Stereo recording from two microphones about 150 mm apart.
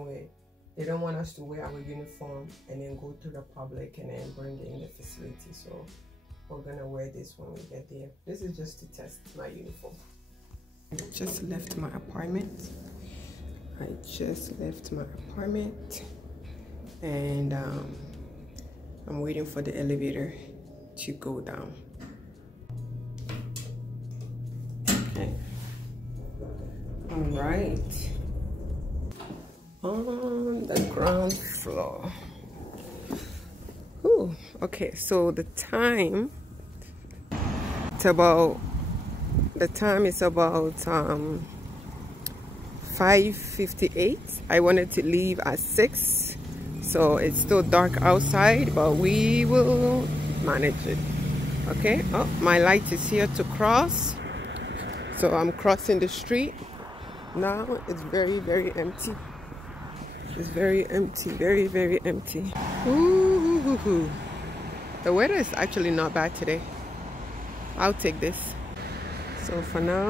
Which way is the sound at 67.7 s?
10° right (ahead or behind).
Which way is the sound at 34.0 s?
Centre (ahead or behind).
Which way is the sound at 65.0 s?
5° right (ahead or behind).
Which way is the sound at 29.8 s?
35° right (ahead or behind).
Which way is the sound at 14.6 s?
55° left (ahead or behind).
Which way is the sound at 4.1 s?
Centre (ahead or behind).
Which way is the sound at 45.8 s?
15° right (ahead or behind).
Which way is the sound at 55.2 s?
5° right (ahead or behind).